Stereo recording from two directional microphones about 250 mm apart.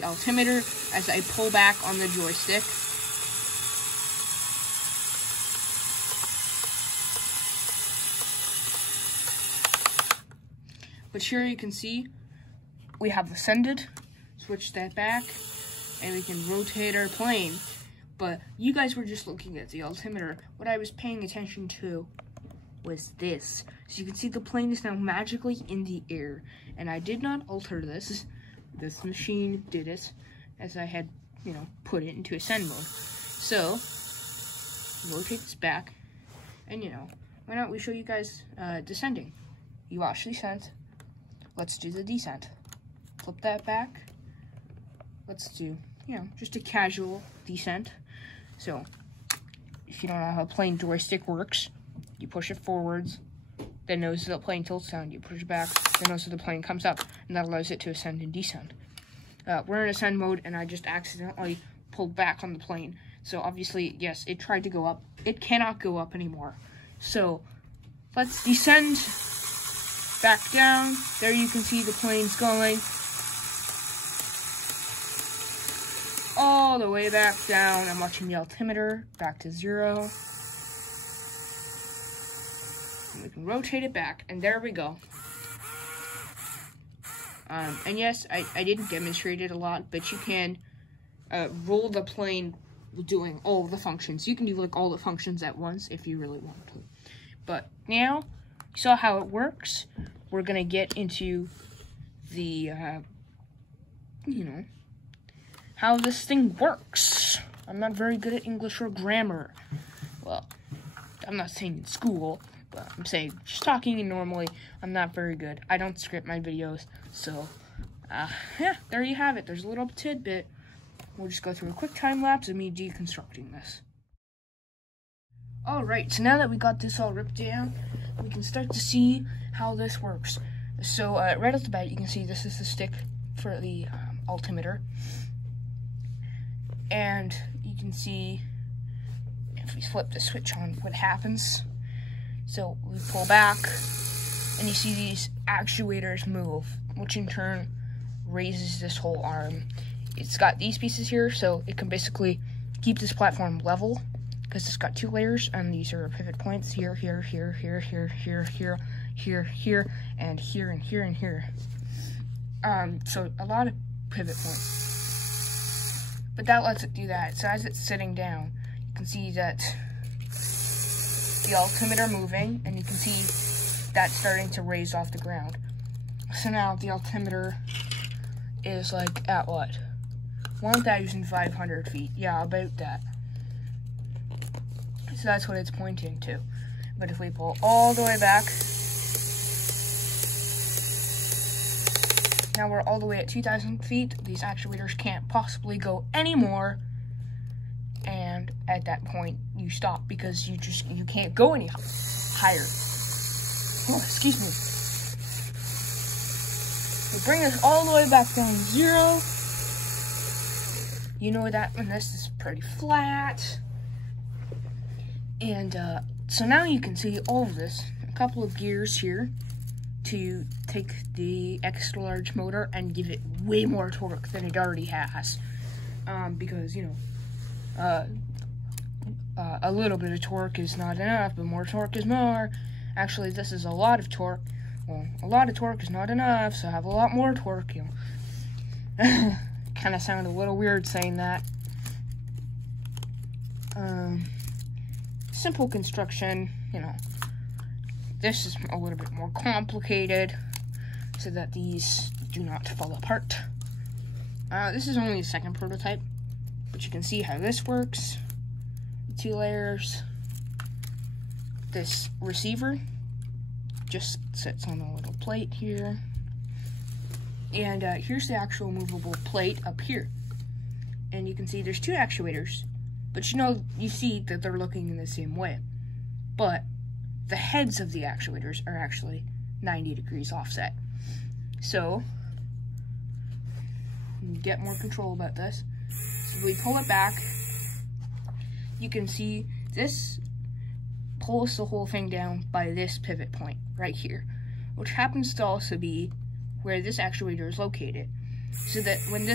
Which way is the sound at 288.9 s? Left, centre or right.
Centre.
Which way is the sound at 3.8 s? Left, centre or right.
Centre.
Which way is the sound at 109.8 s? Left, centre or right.
Centre.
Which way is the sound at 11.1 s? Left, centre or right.
Centre.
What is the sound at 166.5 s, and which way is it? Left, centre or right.
Speech, centre.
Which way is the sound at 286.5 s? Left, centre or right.
Centre.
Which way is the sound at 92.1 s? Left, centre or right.
Centre.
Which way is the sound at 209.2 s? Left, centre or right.
Centre.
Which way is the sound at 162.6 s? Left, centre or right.
Centre.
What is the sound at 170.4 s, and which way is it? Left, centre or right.
Electric toothbrush, centre.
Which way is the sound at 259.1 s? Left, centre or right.
Centre.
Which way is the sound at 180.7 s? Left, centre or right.
Centre.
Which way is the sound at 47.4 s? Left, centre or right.
Centre.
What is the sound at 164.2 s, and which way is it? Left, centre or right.
Electric toothbrush, centre.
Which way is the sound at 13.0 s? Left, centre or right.
Centre.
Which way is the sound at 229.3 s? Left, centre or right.
Centre.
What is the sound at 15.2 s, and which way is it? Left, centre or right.
Snake, right.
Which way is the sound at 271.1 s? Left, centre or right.
Centre.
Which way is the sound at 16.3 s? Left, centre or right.
Right.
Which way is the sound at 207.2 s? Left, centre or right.
Centre.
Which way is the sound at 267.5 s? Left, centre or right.
Centre.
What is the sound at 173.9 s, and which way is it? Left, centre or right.
A woman's voice, centre.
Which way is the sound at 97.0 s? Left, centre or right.
Centre.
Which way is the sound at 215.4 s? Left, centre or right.
Centre.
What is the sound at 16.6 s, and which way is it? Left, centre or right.
Speech, centre.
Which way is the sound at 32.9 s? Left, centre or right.
Centre.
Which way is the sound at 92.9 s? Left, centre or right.
Centre.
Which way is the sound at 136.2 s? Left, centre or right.
Centre.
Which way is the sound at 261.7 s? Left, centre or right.
Centre.